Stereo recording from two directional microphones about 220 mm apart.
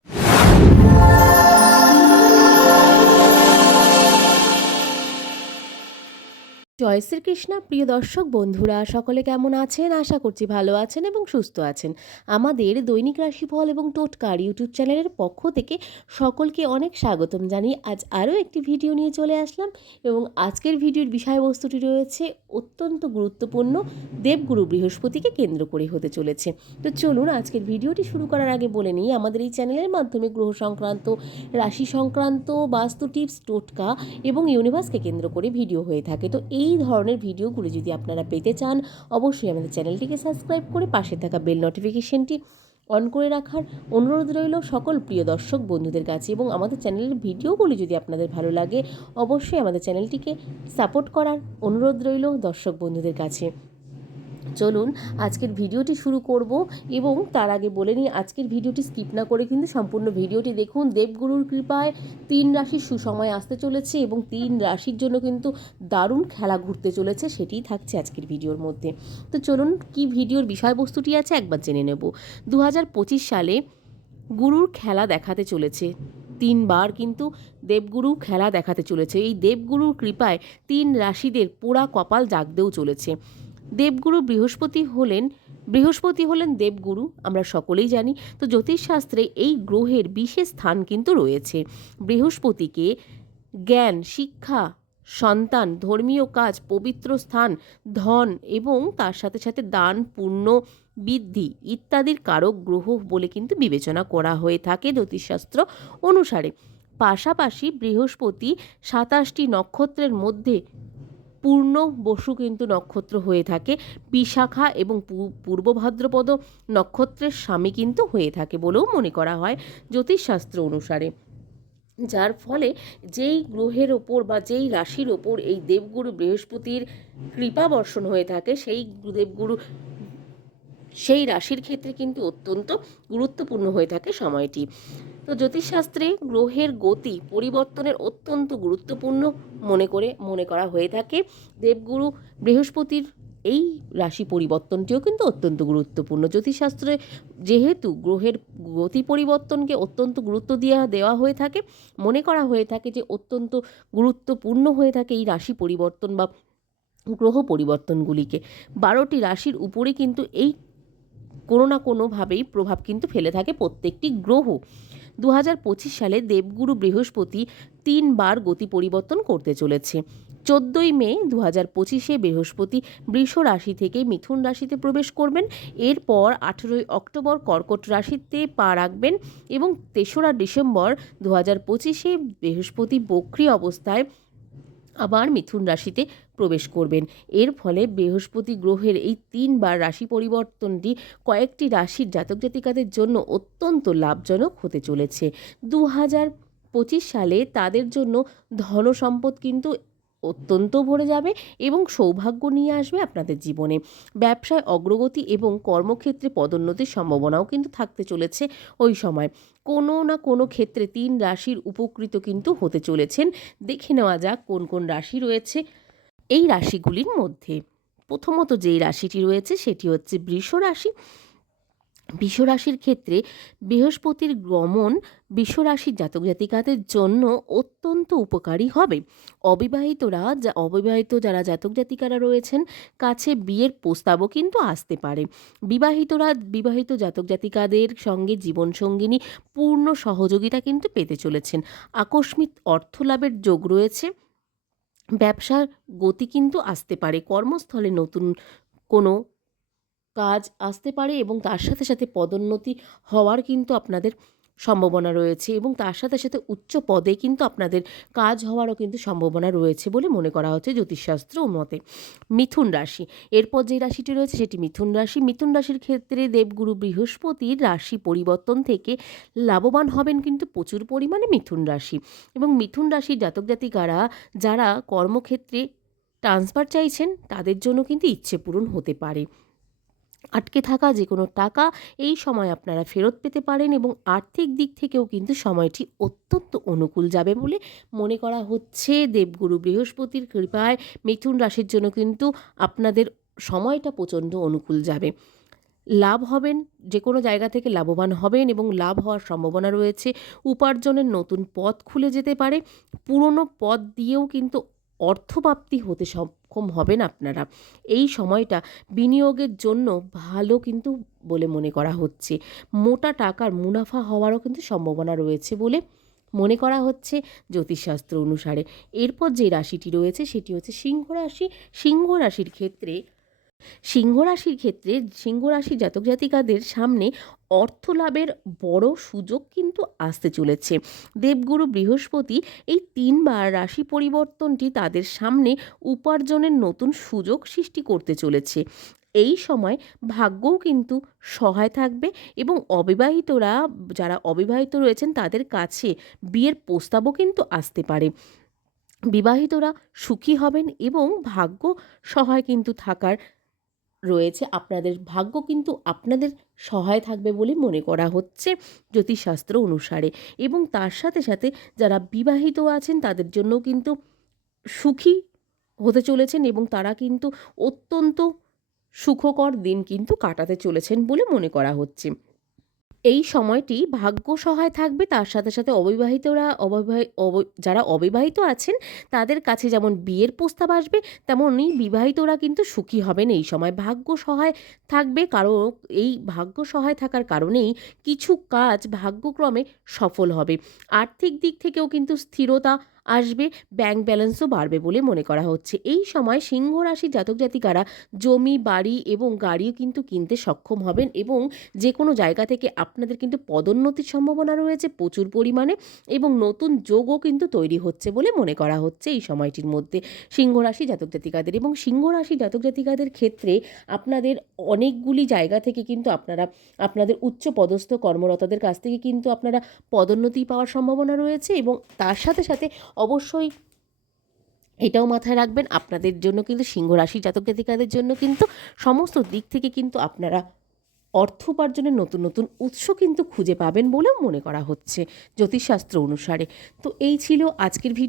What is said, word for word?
জয় শ্রীকৃষ্ণ। প্রিয় দর্শক বন্ধুরা, সকলে কেমন আছেন? আশা করছি ভালো আছেন এবং সুস্থ আছেন। আমাদের দৈনিক রাশিফল এবং টোটকার ইউটিউব চ্যানেলের পক্ষ থেকে সকলকে অনেক স্বাগতম জানিয়ে আজ আরও একটি ভিডিও নিয়ে চলে আসলাম এবং আজকের ভিডিওর বিষয়বস্তুটি রয়েছে অত্যন্ত গুরুত্বপূর্ণ, দেবগুরু বৃহস্পতিকে কেন্দ্র করে হতে চলেছে। তো চলুন আজকের ভিডিওটি শুরু করার আগে বলে নিই, আমাদের এই চ্যানেলের মাধ্যমে গ্রহ সংক্রান্ত, রাশি সংক্রান্ত, বাস্তু টিপস, টোটকা এবং ইউনিভার্সকে কেন্দ্র করে ভিডিও হয়ে থাকে। তো এই এই ধরনের ভিডিওগুলো যদি আপনারা পেতে চান, অবশ্যই আমাদের চ্যানেলটিকে সাবস্ক্রাইব করে পাশে থাকা বেল নোটিফিকেশনটি অন করে রাখার অনুরোধ রইল সকল প্রিয় দর্শক বন্ধুদের কাছে। এবং আমাদের চ্যানেলের ভিডিওগুলি যদি আপনাদের ভালো লাগে, অবশ্যই আমাদের চ্যানেলটিকে সাপোর্ট করার অনুরোধ রইল দর্শক বন্ধুদের কাছে। চলুন আজকের ভিডিওটি শুরু করব এবং তার আগে বলে নিই, আজকের ভিডিওটি স্কিপ না করে কিন্তু সম্পূর্ণ ভিডিওটি দেখুন। দেবগুরুর কৃপায় তিন রাশির সুসময় আসতে চলেছে এবং তিন রাশির জন্য কিন্তু দারুণ খেলা ঘুরতে চলেছে, সেটিই থাকছে আজকের ভিডিওর মধ্যে। তো চলুন কি ভিডিওর বিষয়বস্তুটি আছে একবার জেনে নেব। দু হাজার পঁচিশ সালে গুরুর খেলা দেখাতে চলেছে, তিনবার কিন্তু দেবগুরু খেলা দেখাতে চলেছে। এই দেবগুরুর কৃপায় তিন রাশিদের পোড়া কপাল জাগতেও চলেছে। দেবগুরু বৃহস্পতি হলেন বৃহস্পতি হলেন দেবগুরু, আমরা সকলেই জানি। তো জ্যোতিষশাস্ত্রে এই গ্রহের বিশেষ স্থান কিন্তু রয়েছে। বৃহস্পতিকে জ্ঞান, শিক্ষা, সন্তান, ধর্মীয় কাজ, পবিত্র স্থান, ধন এবং তার সাথে সাথে দান, পুণ্য, বৃদ্ধি ইত্যাদির কারক গ্রহ বলে কিন্তু বিবেচনা করা হয়ে থাকে জ্যোতিষশাস্ত্র অনুসারে। পাশাপাশি বৃহস্পতি সাতাশটি নক্ষত্রের মধ্যে পূর্ণ বসু কিন্তু নক্ষত্র হয়ে থাকে, বিশাখা এবং পূর্ব ভাদ্রপদ নক্ষত্রের স্বামী কিন্তু হয়ে থাকে বলেও মনে করা হয় জ্যোতিষশাস্ত্র অনুসারে। যার ফলে যেই গ্রহের ওপর বা যেই রাশির ওপর এই দেবগুরু বৃহস্পতির কৃপা বর্ষণ হয়ে থাকে, সেই দেবগুরু সেই রাশির ক্ষেত্রে কিন্তু অত্যন্ত গুরুত্বপূর্ণ হয়ে থাকে সময়টি। তো জ্যোতিষশাস্ত্রে গ্রহের গতি পরিবর্তনের অত্যন্ত গুরুত্বপূর্ণ মনে করে মনে করা হয়ে থাকে। দেবগুরু বৃহস্পতির এই রাশি পরিবর্তনটিও কিন্তু অত্যন্ত গুরুত্বপূর্ণ। জ্যোতিষশাস্ত্রে যেহেতু গ্রহের গতি পরিবর্তনকে অত্যন্ত গুরুত্ব দেওয়া দেওয়া হয়ে থাকে, মনে করা হয়ে থাকে যে অত্যন্ত গুরুত্বপূর্ণ হয়ে থাকে এই রাশি পরিবর্তন বা গ্রহ পরিবর্তনগুলিকে। বারোটি রাশির উপরে কিন্তু এই কোনো না কোনোভাবেই প্রভাব কিন্তু ফেলে থাকে প্রত্যেকটি গ্রহ। দু হাজার পঁচিশ সালে দেবগুরু বৃহস্পতি তিনবার গতি পরিবর্তন করতে চলেছে। চোদ্দোই মে দু হাজার পঁচিশে বৃহস্পতি বৃষ রাশি থেকে মিথুন রাশিতে প্রবেশ করবেন। এরপর আঠেরোই অক্টোবর কর্কট রাশিতে পা রাখবেন এবং তেসরা ডিসেম্বর দু হাজার পঁচিশে বৃহস্পতি বক্রী অবস্থায় আবার মিথুন রাশিতে প্রবেশ করবেন। এর ফলে বৃহস্পতি গ্রহের এই তিনবার রাশি পরিবর্তনটি কয়েকটি রাশির জাতক জাতিকাদের জন্য অত্যন্ত লাভজনক হতে চলেছে। দু হাজার পঁচিশ সালে তাদের জন্য ধন সম্পদ কিন্তু অত্যন্ত ভরে যাবে এবং সৌভাগ্য নিয়ে আসবে আপনাদের জীবনে। ব্যবসায় অগ্রগতি এবং কর্মক্ষেত্রে পদোন্নতির সম্ভাবনাও কিন্তু থাকতে চলেছে ওই সময়। কোনো না কোনো ক্ষেত্রে তিন রাশির উপকৃত কিন্তু হতে চলেছেন। দেখে নেওয়া যাক কোন কোন রাশি রয়েছে এই রাশিগুলির মধ্যে। প্রথমত যেই রাশিটি রয়েছে সেটি হচ্ছে বৃষ রাশি। বিশ্বরাশির ক্ষেত্রে বৃহস্পতির গমন বিশ্বরাশির জাতক জাতিকাদের জন্য অত্যন্ত উপকারী হবে। অবিবাহিতরা যা অবিবাহিত যারা জাতক জাতিকারা রয়েছেন কাছে বিয়ের প্রস্তাবও কিন্তু আসতে পারে। বিবাহিতরা বিবাহিত জাতক জাতিকাদের সঙ্গে জীবনসঙ্গিনী পূর্ণ সহযোগিতা কিন্তু পেতে চলেছেন। আকস্মিক অর্থলাভের যোগ রয়েছে। ব্যবসার গতি কিন্তু আসতে পারে। কর্মস্থলে নতুন কোনো কাজ আসতে পারে এবং তার সাথে সাথে পদোন্নতি হওয়ার কিন্তু আপনাদের সম্ভাবনা রয়েছে এবং তার সাথে সাথে উচ্চ পদে কিন্তু আপনাদের কাজ হওয়ারও কিন্তু সম্ভাবনা রয়েছে বলে মনে করা হচ্ছে জ্যোতিষশাস্ত্র মতে। মিথুন রাশি, এরপর যে রাশিটি রয়েছে সেটি মিথুন রাশি। মিথুন রাশির ক্ষেত্রে দেবগুরু বৃহস্পতির রাশি পরিবর্তন থেকে লাভবান হবেন কিন্তু প্রচুর পরিমাণে মিথুন রাশি। এবং মিথুন রাশির জাতক জাতিকারা যারা কর্মক্ষেত্রে ট্রান্সফার চাইছেন তাদের জন্য কিন্তু ইচ্ছে পূরণ হতে পারে। আটকে থাকা যে কোনো টাকা এই সময় আপনারা ফেরত পেতে পারেন এবং আর্থিক দিক থেকেও কিন্তু সময়টি অত্যন্ত অনুকূল যাবে বলে মনে করা হচ্ছে। দেবগুরু বৃহস্পতির কৃপায় মিথুন রাশির জন্য কিন্তু আপনাদের সময়টা প্রচণ্ড অনুকূল যাবে। লাভ হবেন, যে কোনো জায়গা থেকে লাভবান হবেন এবং লাভ হওয়ার সম্ভাবনা রয়েছে। উপার্জনের নতুন পথ খুলে যেতে পারে। পুরনো পথ দিয়েও কিন্তু অর্থপ্রাপ্তি হতে সক্ষম হবেন আপনারা। এই সময়টা বিনিয়োগের জন্য ভালো কিন্তু বলে মনে করা হচ্ছে। মোটা টাকার মুনাফা হওয়ারও কিন্তু সম্ভাবনা রয়েছে বলে মনে করা হচ্ছে জ্যোতিষশাস্ত্র অনুসারে। এরপর যে রাশিটি রয়েছে সেটি হচ্ছে সিংহ রাশি। সিংহ রাশির ক্ষেত্রে সিংহ রাশির ক্ষেত্রে সিংহ রাশির জাতক জাতিকাদের সামনে অর্থ লাভের বড় সুযোগ কিন্তু আসতে চলেছে। দেবগুরু বৃহস্পতি এই তিনবার রাশি পরিবর্তনটি তাদের সামনে উপার্জনের নতুন সুযোগ সৃষ্টি করতে চলেছে। এই সময় ভাগ্যও কিন্তু সহায় থাকবে এবং অবিবাহিতরা যারা অবিবাহিত রয়েছেন তাদের কাছে বিয়ের প্রস্তাবও কিন্তু আসতে পারে। বিবাহিতরা সুখী হবেন এবং ভাগ্য সহায় কিন্তু থাকার রয়েছে। আপনাদের ভাগ্য কিন্তু আপনাদের সহায় থাকবে বলে মনে করা হচ্ছে জ্যোতিষশাস্ত্র অনুসারে। এবং তার সাথে সাথে যারা বিবাহিত আছেন তাদের জন্য কিন্তু সুখী হতে চলেছেন এবং তারা কিন্তু অত্যন্ত সুখকর দিন কিন্তু কাটাতে চলেছেন বলে মনে করা হচ্ছে। এই সময়টি ভাগ্য সহায় থাকবে। তার সাথে সাথে অবিবাহিতরা অবিবাহিত যারা অবিবাহিত আছেন তাদের কাছে যেমন বিয়ের প্রস্তাব আসবে তেমনই বিবাহিতরা কিন্তু সুখী হবেন। এই সময় ভাগ্য সহায় থাকবে, কারণ এই ভাগ্য সহায় থাকার কারণেই কিছু কাজ ভাগ্যক্রমে সফল হবে। আর্থিক দিক থেকেও কিন্তু স্থিরতা আসবে, ব্যাংক ব্যালেন্সও বাড়বে বলে মনে করা হচ্ছে। এই সময় সিংহ রাশির জাতক জাতিকারা জমি বাড়ি এবং গাড়িও কিন্তু কিনতে সক্ষম হবেন এবং যে কোনো জায়গা থেকে আপনাদের কিন্তু পদোন্নতির সম্ভাবনা রয়েছে প্রচুর পরিমাণে এবং নতুন যোগও কিন্তু তৈরি হচ্ছে বলে মনে করা হচ্ছে এই সময়টির মধ্যে সিংহ রাশি জাতক জাতিকাদের। এবং সিংহ রাশি জাতক জাতিকাদের ক্ষেত্রে আপনাদের অনেকগুলি জায়গা থেকে কিন্তু আপনারা আপনাদের উচ্চ পদস্থ কর্মরতদের কাছ থেকে কিন্তু আপনারা পদোন্নতি পাওয়ার সম্ভাবনা রয়েছে এবং তার সাথে সাথে অবশ্যই এটাও মাথায় রাখবেন আপনাদের জন্য কিন্তু সিংহ রাশি জাতক জাতিকাদের জন্য কিন্তু সমস্ত দিক থেকে কিন্তু আপনারা অর্থ উপার্জনের নতুন নতুন উৎস কিন্তু খুঁজে পাবেন বলেও মনে করা হচ্ছে জ্যোতিষশাস্ত্র অনুসারে। তো এই ছিল আজকের ভিডিও।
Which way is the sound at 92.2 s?
50° right (ahead or behind).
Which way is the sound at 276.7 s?
45° right (ahead or behind).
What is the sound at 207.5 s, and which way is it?
A woman's voice, 35° right (ahead or behind).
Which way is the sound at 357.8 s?
45° right (ahead or behind).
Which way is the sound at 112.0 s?
30° right (ahead or behind).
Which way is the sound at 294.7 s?
40° right (ahead or behind).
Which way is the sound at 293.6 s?
25° right (ahead or behind).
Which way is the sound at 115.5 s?
45° right (ahead or behind).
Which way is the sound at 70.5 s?
40° right (ahead or behind).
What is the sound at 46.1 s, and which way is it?
A woman's voice, 25° right (ahead or behind).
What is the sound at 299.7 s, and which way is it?
Speech, 45° right (ahead or behind).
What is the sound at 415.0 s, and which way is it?
A woman's voice, 35° right (ahead or behind).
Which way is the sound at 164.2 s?
50° right (ahead or behind).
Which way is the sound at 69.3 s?
15° right (ahead or behind).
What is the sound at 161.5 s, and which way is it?
A woman's voice, 35° right (ahead or behind).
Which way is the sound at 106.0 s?
50° right (ahead or behind).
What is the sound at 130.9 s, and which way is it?
Speech, 35° right (ahead or behind).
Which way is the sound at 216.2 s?
40° right (ahead or behind).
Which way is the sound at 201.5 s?
40° right (ahead or behind).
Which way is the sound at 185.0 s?
40° right (ahead or behind).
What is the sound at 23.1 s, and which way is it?
A woman's voice, 30° right (ahead or behind).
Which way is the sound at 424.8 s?
30° right (ahead or behind).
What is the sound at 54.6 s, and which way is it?
A woman's voice, 20° right (ahead or behind).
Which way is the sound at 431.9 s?
40° right (ahead or behind).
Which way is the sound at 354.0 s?
35° right (ahead or behind).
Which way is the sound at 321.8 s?
45° right (ahead or behind).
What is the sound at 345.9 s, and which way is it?
Speech, 50° right (ahead or behind).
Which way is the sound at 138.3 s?
45° right (ahead or behind).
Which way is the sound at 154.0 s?
40° right (ahead or behind).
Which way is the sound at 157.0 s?
20° right (ahead or behind).